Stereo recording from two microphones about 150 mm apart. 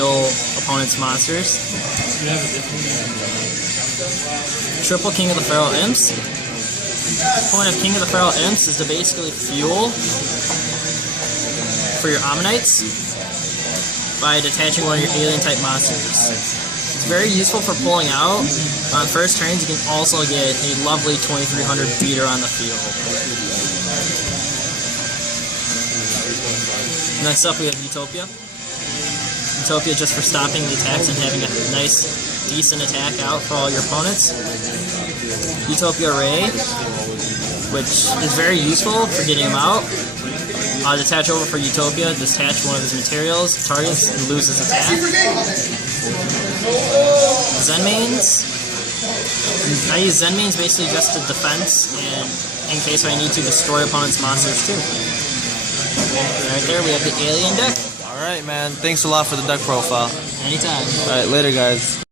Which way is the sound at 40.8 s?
10° left (ahead or behind).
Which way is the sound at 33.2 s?
5° left (ahead or behind).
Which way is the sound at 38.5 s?
10° left (ahead or behind).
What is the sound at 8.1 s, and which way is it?
Speech, 10° left (ahead or behind).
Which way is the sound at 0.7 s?
5° left (ahead or behind).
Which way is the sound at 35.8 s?
15° left (ahead or behind).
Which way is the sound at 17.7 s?
5° left (ahead or behind).